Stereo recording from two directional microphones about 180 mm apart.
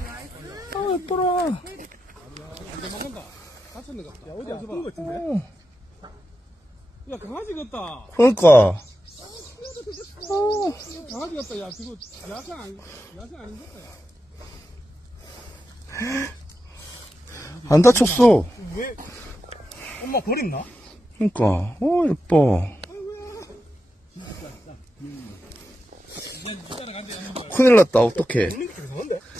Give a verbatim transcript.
아, 예뻐라. 안 도망간다. 다쳤는가? 야, 어디 아픈 거 같은데? 어. 야, 강아지 같다. 그러니까. 어. 강아지 같다. 야, 그거 야생 아니, 야생 아닌 것 같다, 야. 안 다쳤어. 왜? 엄마 버렸나? 그러니까. 어, 예뻐. 큰일 났다. 어떡해.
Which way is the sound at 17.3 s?
15° left (ahead or behind).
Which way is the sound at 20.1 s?
60° left (ahead or behind).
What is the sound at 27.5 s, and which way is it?
Speech, 10° left (ahead or behind).